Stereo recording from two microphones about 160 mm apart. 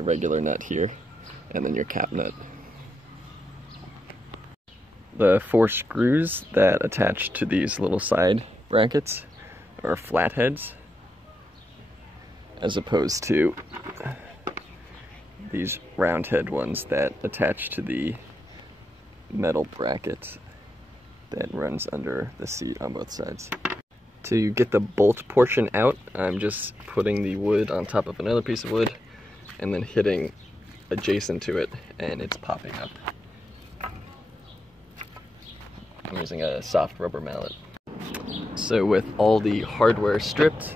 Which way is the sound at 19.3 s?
15° right (ahead or behind).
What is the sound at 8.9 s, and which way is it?
Speech, 15° right (ahead or behind).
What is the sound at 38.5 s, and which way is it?
Speech, 5° right (ahead or behind).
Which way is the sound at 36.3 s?
Centre (ahead or behind).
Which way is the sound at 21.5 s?
15° right (ahead or behind).